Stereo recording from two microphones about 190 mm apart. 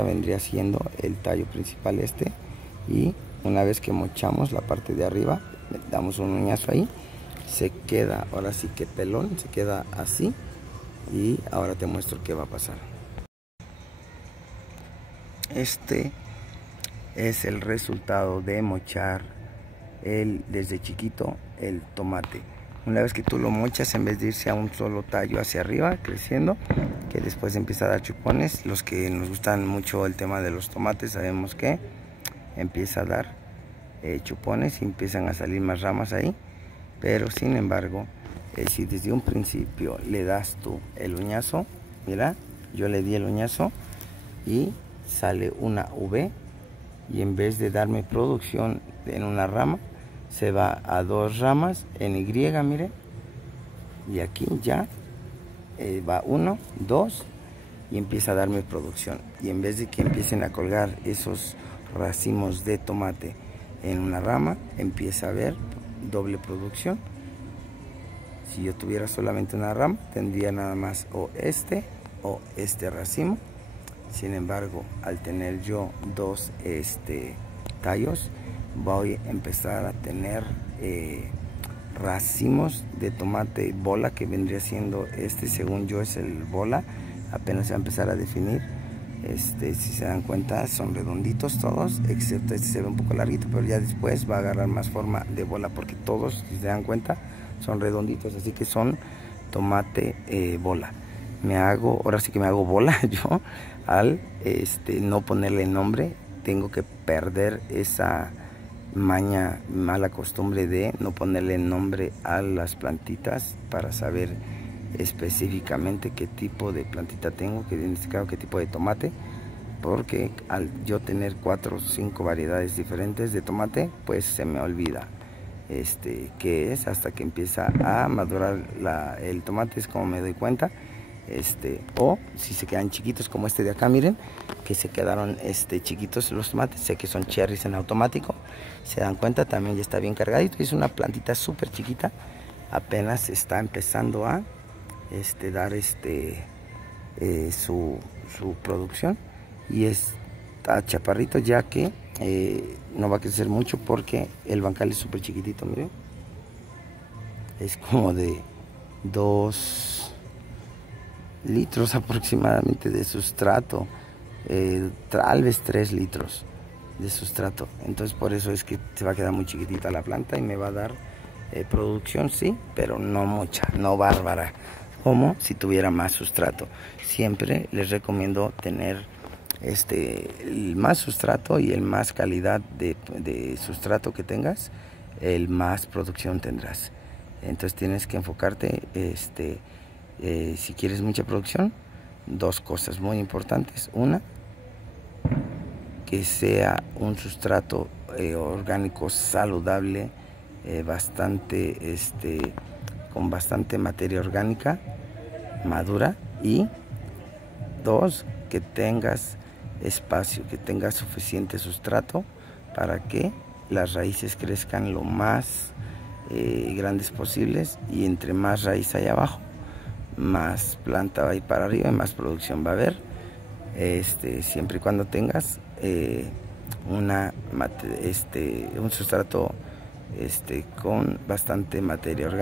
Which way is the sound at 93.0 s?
5° left (ahead or behind).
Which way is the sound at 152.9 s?
5° right (ahead or behind).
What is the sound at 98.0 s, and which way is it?
Speech, 30° left (ahead or behind).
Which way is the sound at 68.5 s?
10° left (ahead or behind).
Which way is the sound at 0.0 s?
10° left (ahead or behind).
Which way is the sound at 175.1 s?
5° right (ahead or behind).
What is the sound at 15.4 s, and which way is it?
Speech, 5° left (ahead or behind).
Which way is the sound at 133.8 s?
30° right (ahead or behind).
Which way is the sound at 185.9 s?
Centre (ahead or behind).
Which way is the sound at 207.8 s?
Centre (ahead or behind).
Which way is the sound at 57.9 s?
10° left (ahead or behind).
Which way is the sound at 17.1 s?
5° left (ahead or behind).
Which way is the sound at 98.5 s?
10° left (ahead or behind).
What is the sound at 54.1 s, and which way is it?
Speech, 5° left (ahead or behind).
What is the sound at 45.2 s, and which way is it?
Speech, 5° left (ahead or behind).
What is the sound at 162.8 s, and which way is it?
Speech, 5° right (ahead or behind).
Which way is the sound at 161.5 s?
Centre (ahead or behind).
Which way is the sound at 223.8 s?
10° right (ahead or behind).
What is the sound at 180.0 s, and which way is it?
Speech, 5° right (ahead or behind).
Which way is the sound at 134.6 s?
5° right (ahead or behind).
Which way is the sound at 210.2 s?
Centre (ahead or behind).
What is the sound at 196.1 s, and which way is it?
Speech, centre (ahead or behind).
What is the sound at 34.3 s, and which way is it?
Speech, 10° left (ahead or behind).